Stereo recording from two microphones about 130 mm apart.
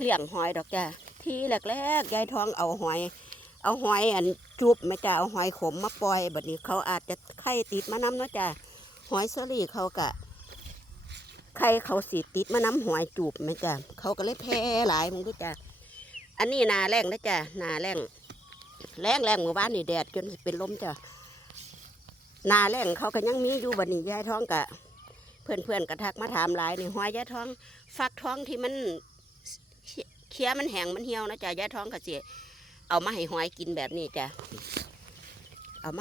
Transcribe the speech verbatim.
เลี้ยงหอยดอกจ้ะที่แรกๆยายทองเอาหอยเอาหอยอันจุบไม่จ้ะเอาหอยขมมาปล่อยแบบนี้เขาอาจจะไข่ติดมะน้ำเนาะจ้ะหอยเชอรี่เขากะไข่เขาสีติดมะน้ำหอยจูบไม่จ้ะเขาก็เลยแพร่หลายมึงด้วยจ้ะอันนี้นาแรงนะจ้ะนาแรงแรงแรงหมู่บ้านนี่แดดจนเป็นลมจ้ะนาแรงเขาก็ยังมีอยู่บัดนี้ยายท้องกะเพื่อนเพื่อนกระทักมาถามหลายนี่หอยยายท้องฟักท้องที่มันเคี้ยมันแห้งมันเหี่ยวนะจ้ะยายท้องก็เสียเอามาให้หอยกินแบบนี้จ้ะ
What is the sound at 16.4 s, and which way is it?
Speech, 5° left (ahead or behind).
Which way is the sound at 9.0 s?
30° left (ahead or behind).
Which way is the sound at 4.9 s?
15° left (ahead or behind).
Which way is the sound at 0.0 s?
15° left (ahead or behind).